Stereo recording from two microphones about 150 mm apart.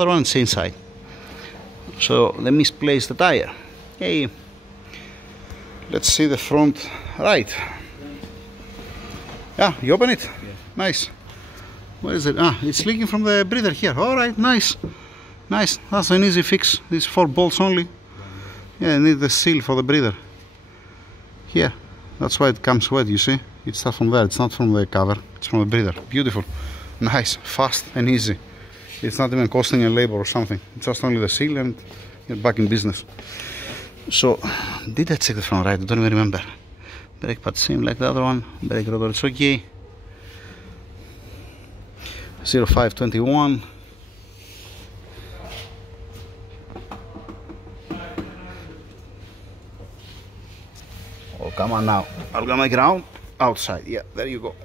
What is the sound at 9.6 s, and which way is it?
Speech, 10° left (ahead or behind).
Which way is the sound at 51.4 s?
20° right (ahead or behind).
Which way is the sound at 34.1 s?
30° left (ahead or behind).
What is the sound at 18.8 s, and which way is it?
Speech, 20° left (ahead or behind).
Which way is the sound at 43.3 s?
45° left (ahead or behind).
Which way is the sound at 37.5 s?
10° left (ahead or behind).